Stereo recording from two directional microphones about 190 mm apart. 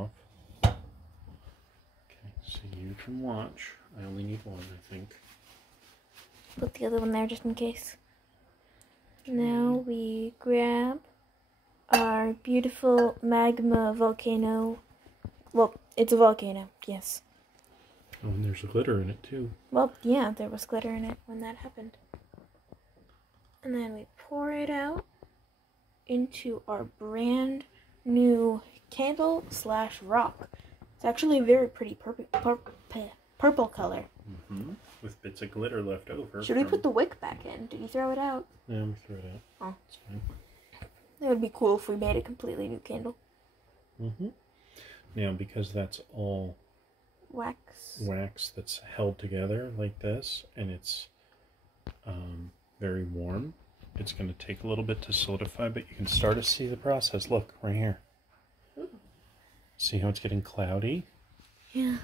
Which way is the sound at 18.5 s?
45° right (ahead or behind).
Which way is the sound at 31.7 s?
20° right (ahead or behind).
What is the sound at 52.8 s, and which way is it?
Speech, 10° right (ahead or behind).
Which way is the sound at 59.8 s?
15° right (ahead or behind).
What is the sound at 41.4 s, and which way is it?
Speech, 15° right (ahead or behind).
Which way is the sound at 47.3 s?
10° right (ahead or behind).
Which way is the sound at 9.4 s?
10° right (ahead or behind).